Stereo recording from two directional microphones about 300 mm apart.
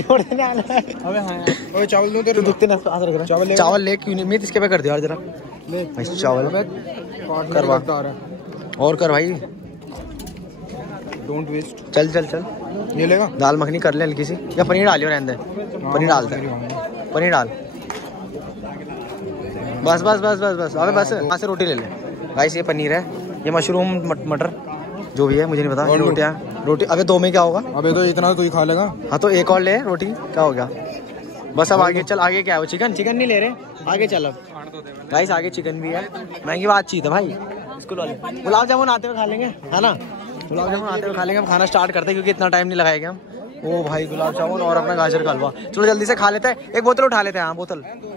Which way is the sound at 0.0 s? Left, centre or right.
Left.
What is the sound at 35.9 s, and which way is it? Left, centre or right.
A man's voice, centre.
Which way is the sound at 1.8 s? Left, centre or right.
Left.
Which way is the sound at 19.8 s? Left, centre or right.
Centre.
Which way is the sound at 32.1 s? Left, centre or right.
Centre.